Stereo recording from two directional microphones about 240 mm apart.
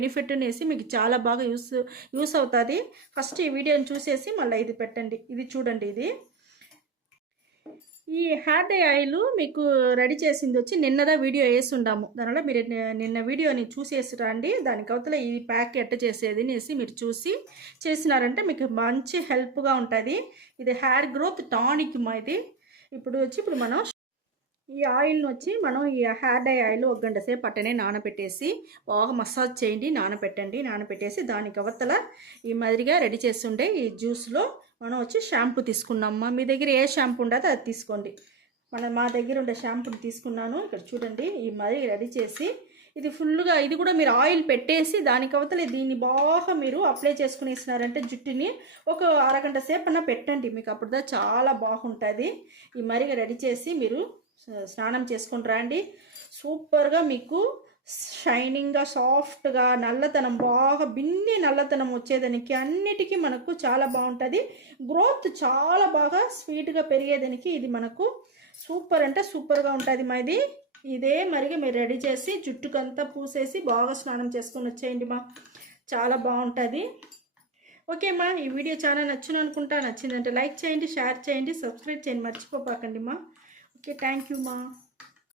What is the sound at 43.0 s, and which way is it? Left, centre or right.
A woman's voice, right.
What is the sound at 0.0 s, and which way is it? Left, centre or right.
Speech, right.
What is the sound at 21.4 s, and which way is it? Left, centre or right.
A woman's voice, right.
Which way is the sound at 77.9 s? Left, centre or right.
Right.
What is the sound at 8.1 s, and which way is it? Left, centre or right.
A woman's voice, right.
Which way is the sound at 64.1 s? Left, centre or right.
Right.